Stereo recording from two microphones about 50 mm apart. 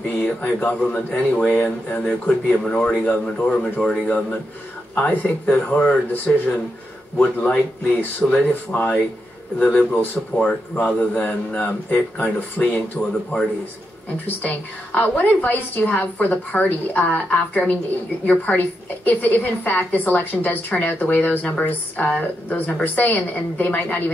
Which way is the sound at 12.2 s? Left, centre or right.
Left.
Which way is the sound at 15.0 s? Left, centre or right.
Left.